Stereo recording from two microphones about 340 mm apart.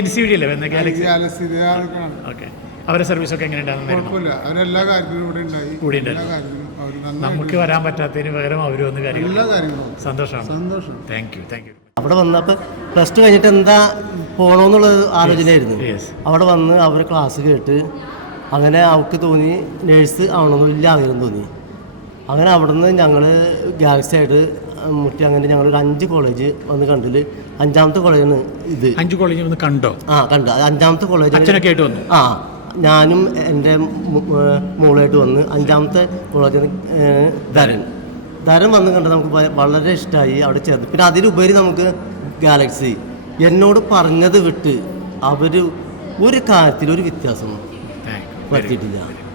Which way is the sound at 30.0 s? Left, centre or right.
Right.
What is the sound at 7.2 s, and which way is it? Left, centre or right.
A man's voice, left.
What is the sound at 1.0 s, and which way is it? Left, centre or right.
A man's voice, right.